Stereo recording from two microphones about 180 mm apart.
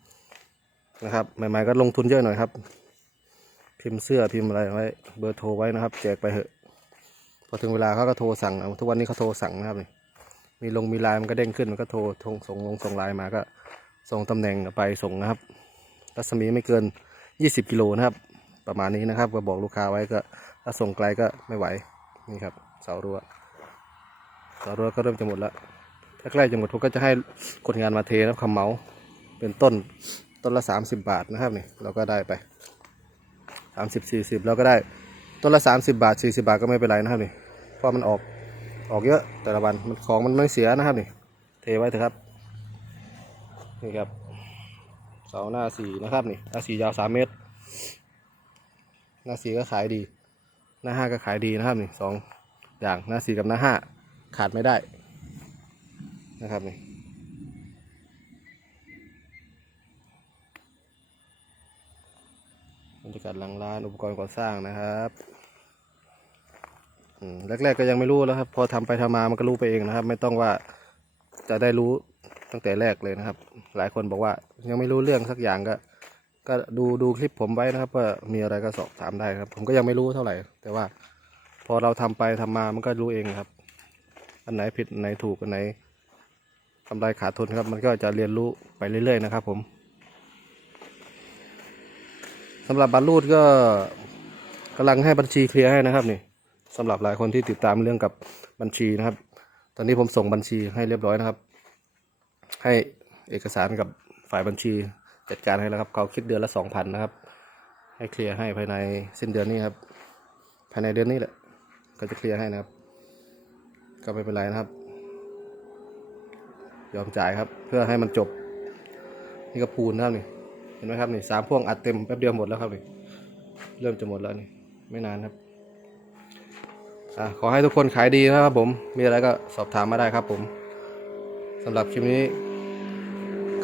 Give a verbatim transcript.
นะครับใหม่ๆก็ลงทุนเยอะหน่อยครับพิมพ์เสื้อพิมพ์อะไรไว้เบอร์โทรไว้นะครับแจกไปเถอะพอถึงเวลาเขาก็โทรสั่งเอาทุกวันนี้เขาโทรสั่งนะครับมีลงมีไลน์มันก็เด้งขึ้นมันก็โทรส่งลงส่งไลน์มาก็ส่งตำแหน่งไปส่งนะครับรัศมีไม่เกินยี่สิบกิโลนะครับประมาณนี้นะครับก็บอกลูกค้าไว้ก็ถ้าส่งไกลก็ไม่ไหวนี่ครับเสารั้วเสารั้วก็เริ่มจะหมดแล้วถ้าใกล้จะหมดผมก็จะให้คนงานมาเทนะคำเมาเป็นต้นต้นละสามสิบบาทนะครับนี่เราก็ได้ไปสามสิบสี่สิบเราก็ได้ต้นละสามสิบบาทสี่สิบบาทก็ไม่เป็นไรนะครับนี่เพราะมันออกออกเยอะแต่ละวันมันของมันไม่เสียนะครับนี่เทไว้เถอะครับนี่ครับเสาหน้าสี่นะครับนี่หน้าสี่ยาวสามเมตรหน้าสี่ก็ขายดีหน้าห้าก็ขายดีนะครับนี่สองอย่างหน้าสี่กับหน้าห้าขาดไม่ได้นะครับนี่บรรยากาศหลังร้านอุปกรณ์ก่อสร้างนะครับแรกๆก็ยังไม่รู้แล้วครับพอทำไปทำมามันก็รู้ไปเองนะครับไม่ต้องว่าจะได้รู้ตั้งแต่แรกเลยนะครับหลายคนบอกว่ายังไม่รู้เรื่องสักอย่างก็ก็ดูดูคลิปผมไว้นะครับว่ามีอะไรก็สอบถามได้ครับผมก็ยังไม่รู้เท่าไหร่แต่ว่าพอเราทำไปทำมามันก็รู้เองครับอันไหนผิดอันไหนถูกอันไหนกำไรขาดทุนครับมันก็จะเรียนรู้ไปเรื่อยๆนะครับผมสำหรับบรรลุก็กำลังให้บัญชีเคลียร์ให้นะครับนี่สำหรับหลายคนที่ติดตามเรื่องกับบัญชีนะครับตอนนี้ผมส่งบัญชีให้เรียบร้อยนะครับให้เอกสารกับฝ่ายบัญชีจัดการให้แล้วครับเขาคิดเดือนละสองพันนะครับให้เคลียร์ให้ภายในสิ้นเดือนนี้ครับภายในเดือนนี้แหละก็จะเคลียร์ให้นะครับก็ไม่เป็นไรนะครับยอมจ่ายครับเพื่อให้มันจบนี่ก็ปูนนะครับนี่เห็นไหมครับนี่สามพ่วงอัดเต็มแป๊บเดียวหมดแล้วครับนี่เริ่มจะหมดแล้วนี่ไม่นานครับอ่ะขอให้ทุกคนขายดีนะครับผมมีอะไรก็สอบถามมาได้ครับผมสำหรับคลิปนี้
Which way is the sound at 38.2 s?
50° left (ahead or behind).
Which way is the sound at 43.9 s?
5° right (ahead or behind).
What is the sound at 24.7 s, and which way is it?
Speech, 15° right (ahead or behind).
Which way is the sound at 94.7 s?
20° right (ahead or behind).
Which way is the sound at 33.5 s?
15° right (ahead or behind).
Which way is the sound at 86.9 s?
15° right (ahead or behind).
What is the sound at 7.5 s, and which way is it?
Speech, 20° right (ahead or behind).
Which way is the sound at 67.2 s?
15° right (ahead or behind).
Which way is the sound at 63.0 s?
10° right (ahead or behind).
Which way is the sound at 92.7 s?
15° right (ahead or behind).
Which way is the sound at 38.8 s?
15° right (ahead or behind).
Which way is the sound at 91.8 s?
50° left (ahead or behind).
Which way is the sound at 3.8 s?
10° right (ahead or behind).